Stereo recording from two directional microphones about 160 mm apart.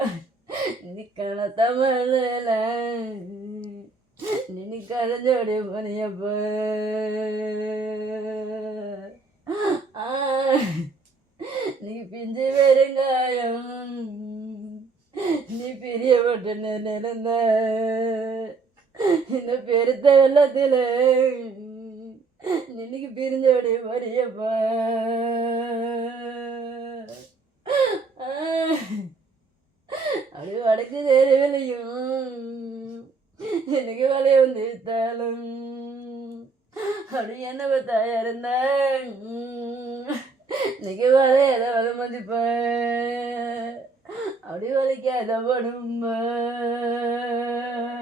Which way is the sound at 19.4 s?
30° right (ahead or behind).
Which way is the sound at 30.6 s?
30° right (ahead or behind).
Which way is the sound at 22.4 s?
30° right (ahead or behind).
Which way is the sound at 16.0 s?
30° right (ahead or behind).